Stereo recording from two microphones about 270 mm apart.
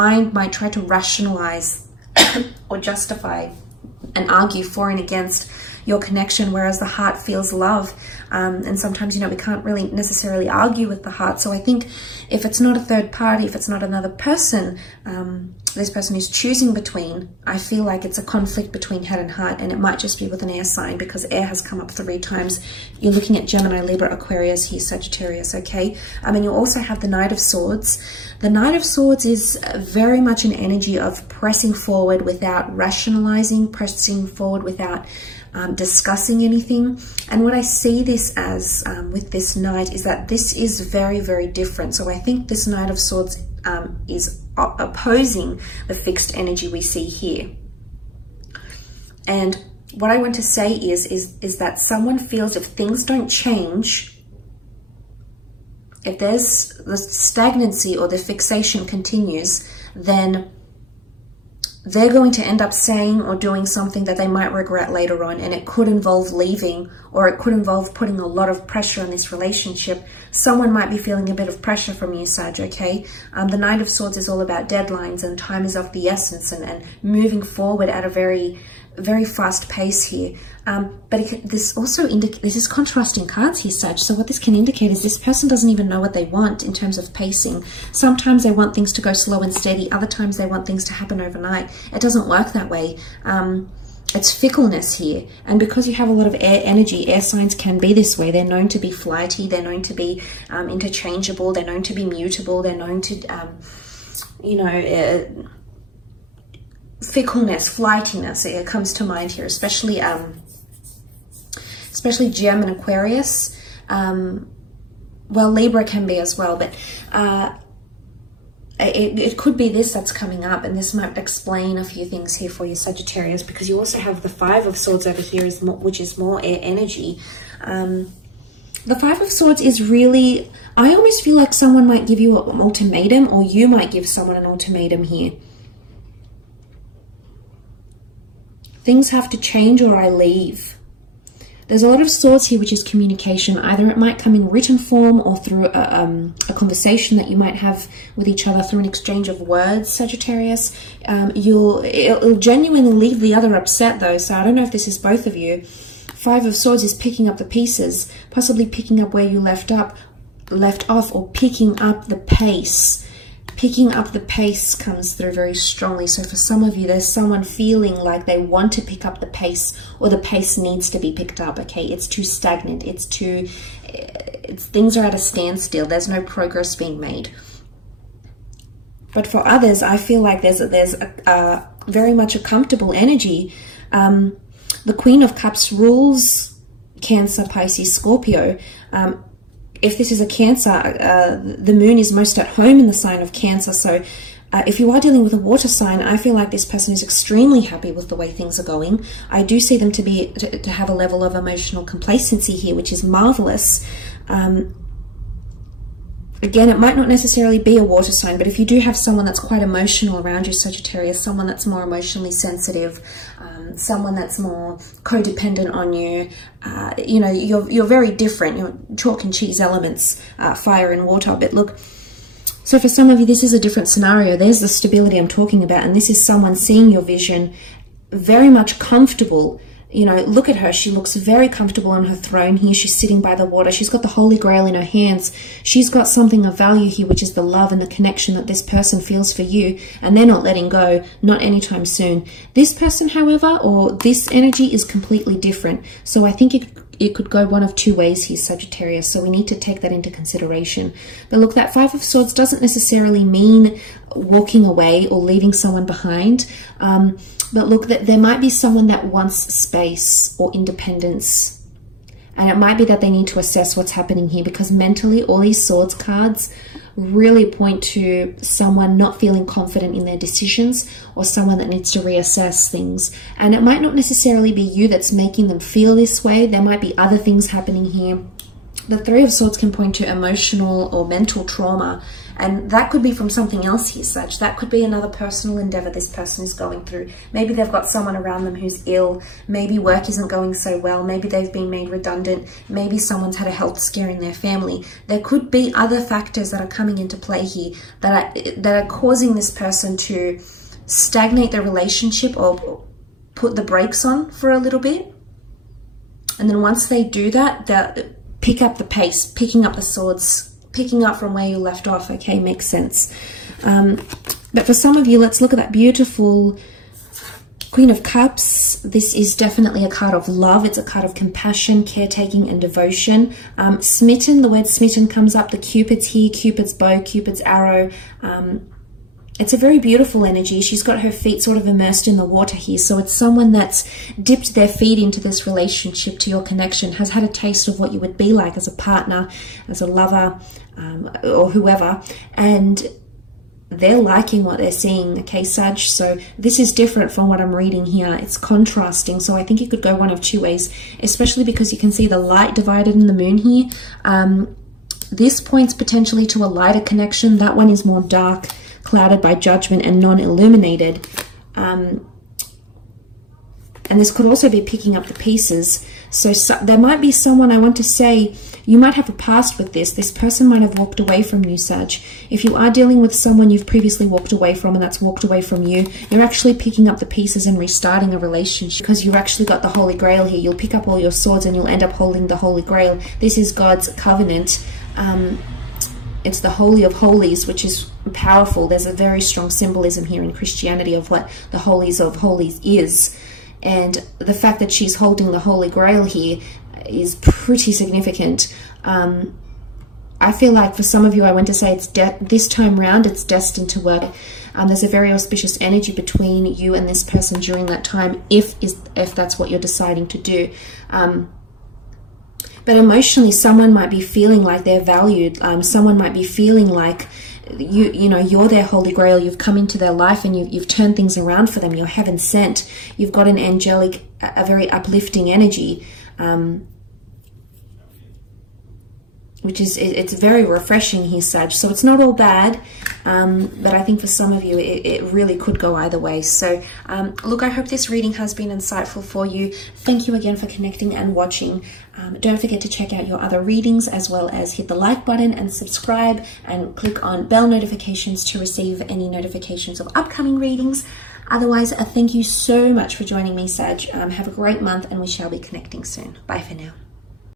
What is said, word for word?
mind might try to rationalize or justify and argue for and against your connection, whereas the heart feels love. Um, and sometimes, you know, we can't really necessarily argue with the heart. So I think if it's not a third party, if it's not another person, um, this person is choosing between, I feel like it's a conflict between head and heart, and it might just be with an air sign, because air has come up three times. You're looking at Gemini, Libra, Aquarius, here Sagittarius, okay? I mean, you also have the Knight of Swords. The Knight of Swords is very much an energy of pressing forward without rationalizing, pressing forward without Um, discussing anything. And what I see this as um, with this Knight is that this is very, very different. So I think this Knight of Swords um, is opposing the fixed energy we see here. And what I want to say is, is, is that someone feels if things don't change, if there's the stagnancy or the fixation continues, then they're going to end up saying or doing something that they might regret later on, and it could involve leaving, or it could involve putting a lot of pressure on this relationship. Someone might be feeling a bit of pressure from you, Sag, okay? Um, the Knight of Swords is all about deadlines, and time is of the essence, and, and moving forward at a very, very fast pace here. Um, but it, this also indicates, this is contrasting cards here, Sag. So what this can indicate is this person doesn't even know what they want in terms of pacing. Sometimes they want things to go slow and steady. Other times they want things to happen overnight. It doesn't work that way. Um, it's fickleness here. And because you have a lot of air energy, air signs can be this way. They're known to be flighty. They're known to be um, interchangeable. They're known to be mutable. They're known to, um, you know... Uh, fickleness, flightiness, it comes to mind here, especially um especially Gem and Aquarius. Um well, Libra can be as well, but uh it, it could be this that's coming up, and this might explain a few things here for you, Sagittarius, because you also have the Five of Swords over here, is more, which is more air energy. um The Five of Swords is really, I almost feel like someone might give you an ultimatum, or you might give someone an ultimatum here. Things have to change or I leave. There's a lot of swords here, which is communication. Either it might come in written form or through a, um, a conversation that you might have with each other through an exchange of words, Sagittarius. Um, you'll, it'll, it'll genuinely leave the other upset though, so I don't know if this is both of you. Five of Swords is picking up the pieces, possibly picking up where you left up, left off, or picking up the pace. Picking up the pace comes through very strongly. So for some of you, there's someone feeling like they want to pick up the pace, or the pace needs to be picked up, okay? It's too stagnant. It's too... It's, things are at a standstill. There's no progress being made. But for others, I feel like there's, a, there's a, a very much a comfortable energy. Um, the Queen of Cups rules Cancer, Pisces, Scorpio. Um, If this is a Cancer, uh, the moon is most at home in the sign of Cancer. So uh, if you are dealing with a water sign, I feel like this person is extremely happy with the way things are going. I do see them to be to, to have a level of emotional complacency here, which is marvelous. Um, again, it might not necessarily be a water sign, but if you do have someone that's quite emotional around you, Sagittarius, someone that's more emotionally sensitive, um, someone that's more codependent on you, uh, you know, you're, you're very different. You're chalk and cheese elements, uh, fire and water. But look, so for some of you, this is a different scenario. There's the stability I'm talking about, and this is someone seeing your vision, very much comfortable. You know, look at her. She looks very comfortable on her throne here. She's sitting by the water. She's got the Holy Grail in her hands. She's got something of value here, which is the love and the connection that this person feels for you, and they're not letting go, not anytime soon. This person, however, or this energy is completely different. So I think it, it could go one of two ways here, Sagittarius. So we need to take that into consideration. But look, that Five of Swords doesn't necessarily mean walking away or leaving someone behind. Um, but look, that there might be someone that wants space or independence. And it might be that they need to assess what's happening here, because mentally all these swords cards really point to someone not feeling confident in their decisions, or someone that needs to reassess things. And it might not necessarily be you that's making them feel this way. There might be other things happening here. The Three of Swords can point to emotional or mental trauma, and that could be from something else here, Sag. That could be another personal endeavor this person is going through. Maybe they've got someone around them who's ill. Maybe work isn't going so well. Maybe they've been made redundant. Maybe someone's had a health scare in their family. There could be other factors that are coming into play here that are, that are causing this person to stagnate the relationship or put the brakes on for a little bit. And then once they do that, they'll pick up the pace, picking up the swords, picking up from where you left off. Okay, makes sense. Um, but for some of you, let's look at that beautiful Queen of Cups. This is definitely a card of love. It's a card of compassion, caretaking, and devotion. Um, smitten, the word smitten comes up. The Cupid's here, Cupid's bow, Cupid's arrow. Um, It's a very beautiful energy. She's got her feet sort of immersed in the water here. So it's someone that's dipped their feet into this relationship, to your connection, has had a taste of what you would be like as a partner, as a lover, um, or whoever. And they're liking what they're seeing, okay, Sag? So this is different from what I'm reading here. It's contrasting. So I think it could go one of two ways, especially because you can see the light divided in the moon here. Um, this points potentially to a lighter connection. That one is more dark, clouded by judgment and non-illuminated. Um, and this could also be picking up the pieces. So, so there might be someone, I want to say, you might have a past with this. This person might have walked away from you, Sag. If you are dealing with someone you've previously walked away from and that's walked away from you, you're actually picking up the pieces and restarting a relationship, because you've actually got the Holy Grail here. You'll pick up all your swords and you'll end up holding the Holy Grail. This is God's covenant. Um, It's the Holy of Holies, which is powerful. There's a very strong symbolism here in Christianity of what the Holies of Holies is. And the fact that she's holding the Holy Grail here is pretty significant. Um, I feel like for some of you, I want to say it's de- this time round, it's destined to work. Um, there's a very auspicious energy between you and this person during that time, if, is, if that's what you're deciding to do. Um, But emotionally, someone might be feeling like they're valued. Um, someone might be feeling like you, you know, you're their Holy Grail. You've come into their life and you, you've turned things around for them. You're heaven sent. You've got an angelic, a very uplifting energy, um, which is, it's very refreshing here, Sag. So it's not all bad, um, but I think for some of you, it, it really could go either way. So um, look, I hope this reading has been insightful for you. Thank you again for connecting and watching. Um, don't forget to check out your other readings, as well as hit the like button and subscribe, and click on bell notifications to receive any notifications of upcoming readings. Otherwise, uh, thank you so much for joining me, Sag. Um, have a great month, and we shall be connecting soon. Bye for now.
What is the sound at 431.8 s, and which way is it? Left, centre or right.
Speech, right.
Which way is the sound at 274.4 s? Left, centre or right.
Left.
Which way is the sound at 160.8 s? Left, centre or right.
Left.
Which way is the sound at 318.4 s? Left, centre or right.
Left.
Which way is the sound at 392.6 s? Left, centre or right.
Left.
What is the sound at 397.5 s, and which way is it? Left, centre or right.
Speech, left.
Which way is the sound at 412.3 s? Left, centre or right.
Left.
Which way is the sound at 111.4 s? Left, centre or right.
Centre.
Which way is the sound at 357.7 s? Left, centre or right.
Left.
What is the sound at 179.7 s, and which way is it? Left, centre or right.
A woman's voice, left.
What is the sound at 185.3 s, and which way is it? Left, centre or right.
A woman's voice, left.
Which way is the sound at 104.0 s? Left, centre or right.
Centre.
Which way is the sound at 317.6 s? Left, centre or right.
Centre.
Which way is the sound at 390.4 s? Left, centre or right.
Left.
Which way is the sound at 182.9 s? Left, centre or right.
Left.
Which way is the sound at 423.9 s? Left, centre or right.
Left.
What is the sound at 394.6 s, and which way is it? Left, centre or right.
Speech, left.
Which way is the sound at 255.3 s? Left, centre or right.
Left.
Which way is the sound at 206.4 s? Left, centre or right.
Left.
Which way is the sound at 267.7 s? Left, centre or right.
Left.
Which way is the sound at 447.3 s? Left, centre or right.
Left.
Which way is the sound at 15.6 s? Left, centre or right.
Centre.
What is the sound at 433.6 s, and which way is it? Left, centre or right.
A woman's voice, left.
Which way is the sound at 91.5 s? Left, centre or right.
Centre.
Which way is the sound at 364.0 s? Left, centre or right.
Left.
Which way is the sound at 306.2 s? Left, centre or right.
Centre.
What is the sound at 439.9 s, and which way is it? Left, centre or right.
A woman's voice, left.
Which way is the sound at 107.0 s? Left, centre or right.
Centre.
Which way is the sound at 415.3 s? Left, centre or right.
Left.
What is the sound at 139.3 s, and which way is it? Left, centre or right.
A woman's voice, left.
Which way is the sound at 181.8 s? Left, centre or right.
Left.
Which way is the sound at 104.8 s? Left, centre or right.
Centre.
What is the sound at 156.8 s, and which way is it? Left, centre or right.
Speech, left.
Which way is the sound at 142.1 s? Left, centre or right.
Left.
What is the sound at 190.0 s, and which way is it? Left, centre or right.
A woman's voice, left.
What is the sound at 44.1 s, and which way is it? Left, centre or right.
Speech, centre.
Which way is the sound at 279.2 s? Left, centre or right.
Left.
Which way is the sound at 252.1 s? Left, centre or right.
Right.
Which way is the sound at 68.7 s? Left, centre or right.
Centre.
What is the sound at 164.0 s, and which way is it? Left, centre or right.
A woman's voice, left.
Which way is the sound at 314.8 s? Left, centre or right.
Right.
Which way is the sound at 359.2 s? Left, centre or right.
Left.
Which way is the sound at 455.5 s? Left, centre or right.
Centre.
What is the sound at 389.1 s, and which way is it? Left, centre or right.
Speech, left.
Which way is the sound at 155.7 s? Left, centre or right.
Left.